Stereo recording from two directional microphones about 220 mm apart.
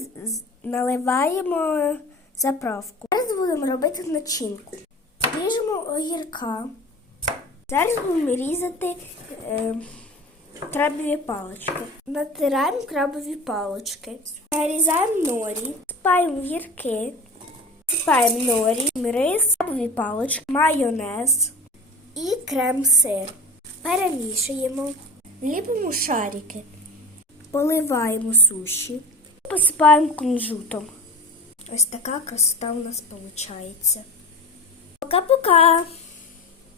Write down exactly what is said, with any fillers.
наливаємо заправку. Зараз будемо робити начинку. Ріжемо огірка. Зараз будемо різати е, крабові палички. Натираємо крабові палички. Нарізаємо норі. Сипаємо огірки. Сипаємо норі, рис, крабові палички, майонез і крем-сир. Перемішуємо. Ліпимо шарики. Поливаємо суші. Посипаємо кунжутом. Ось така красота у нас виходить. Пока-пока!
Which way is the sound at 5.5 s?
20° left (ahead or behind).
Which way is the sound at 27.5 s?
10° left (ahead or behind).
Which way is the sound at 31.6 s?
30° left (ahead or behind).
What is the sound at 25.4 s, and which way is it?
A woman's voice, 40° right (ahead or behind).